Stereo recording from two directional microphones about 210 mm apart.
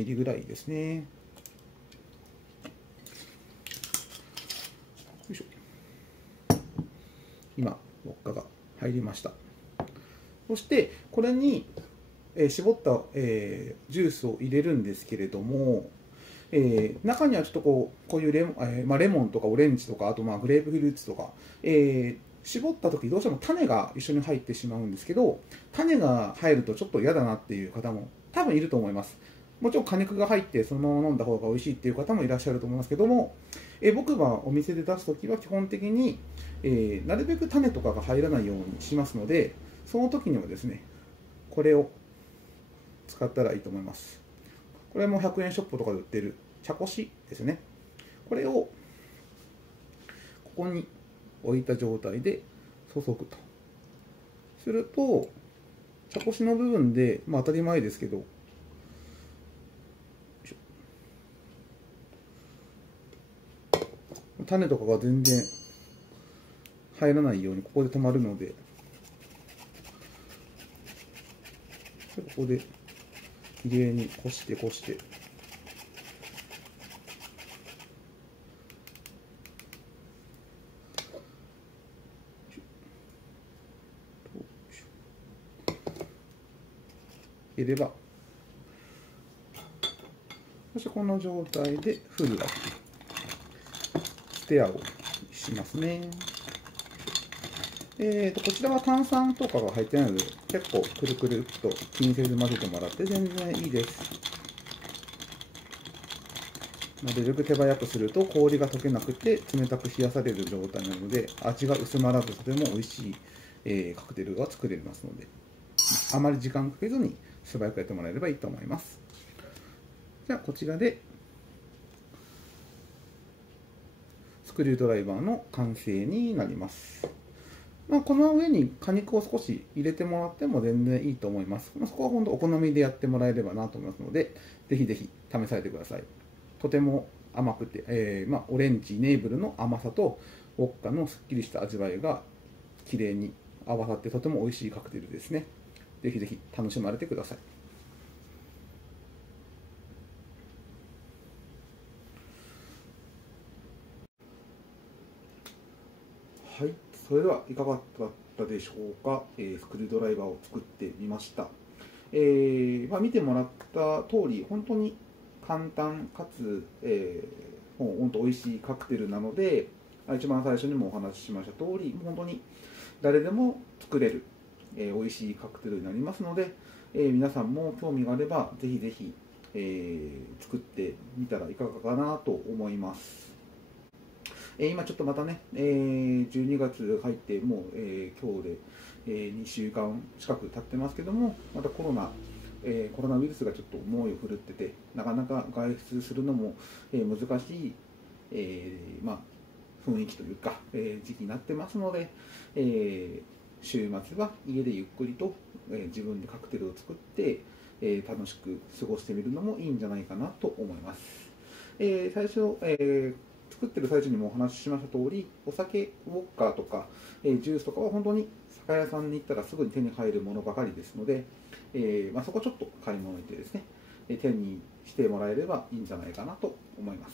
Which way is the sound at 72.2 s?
5° right (ahead or behind).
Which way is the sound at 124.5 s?
5° right (ahead or behind).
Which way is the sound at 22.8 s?
10° right (ahead or behind).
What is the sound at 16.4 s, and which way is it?
Speech, 15° right (ahead or behind).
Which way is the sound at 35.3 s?
10° right (ahead or behind).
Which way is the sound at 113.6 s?
Centre (ahead or behind).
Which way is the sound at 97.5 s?
Centre (ahead or behind).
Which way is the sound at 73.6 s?
5° right (ahead or behind).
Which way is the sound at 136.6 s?
5° right (ahead or behind).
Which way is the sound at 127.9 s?
5° right (ahead or behind).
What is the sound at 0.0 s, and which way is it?
Speech, 5° right (ahead or behind).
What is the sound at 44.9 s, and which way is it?
Speech, 10° right (ahead or behind).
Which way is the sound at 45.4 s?
10° right (ahead or behind).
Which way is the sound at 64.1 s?
5° right (ahead or behind).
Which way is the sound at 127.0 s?
40° right (ahead or behind).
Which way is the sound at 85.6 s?
25° right (ahead or behind).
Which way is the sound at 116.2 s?
Centre (ahead or behind).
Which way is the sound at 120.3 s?
5° right (ahead or behind).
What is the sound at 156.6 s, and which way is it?
Speech, 10° right (ahead or behind).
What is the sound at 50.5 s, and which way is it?
Speech, 10° right (ahead or behind).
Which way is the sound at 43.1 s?
10° right (ahead or behind).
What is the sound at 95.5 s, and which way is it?
Speech, centre (ahead or behind).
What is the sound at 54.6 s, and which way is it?
Speech, 5° right (ahead or behind).